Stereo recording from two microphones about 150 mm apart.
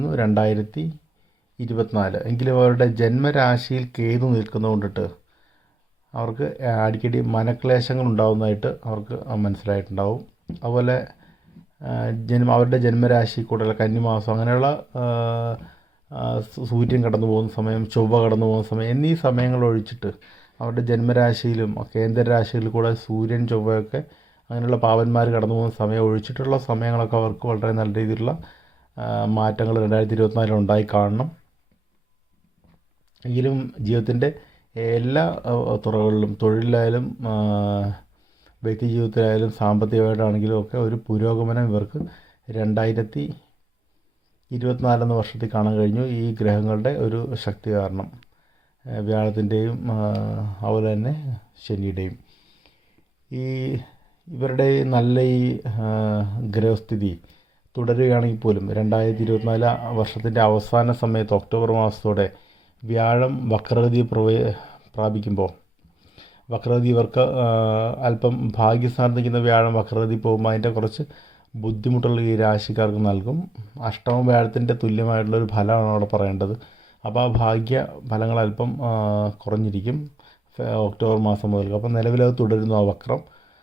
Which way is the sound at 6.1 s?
20° left (ahead or behind).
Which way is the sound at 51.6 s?
20° left (ahead or behind).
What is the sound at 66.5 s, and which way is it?
Speech, 30° left (ahead or behind).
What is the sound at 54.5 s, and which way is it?
Speech, 20° left (ahead or behind).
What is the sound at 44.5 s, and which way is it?
Speech, 15° left (ahead or behind).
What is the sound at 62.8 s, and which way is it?
Speech, 40° left (ahead or behind).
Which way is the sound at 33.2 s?
15° left (ahead or behind).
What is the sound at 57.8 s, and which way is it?
Speech, 30° left (ahead or behind).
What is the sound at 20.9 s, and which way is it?
Speech, 15° left (ahead or behind).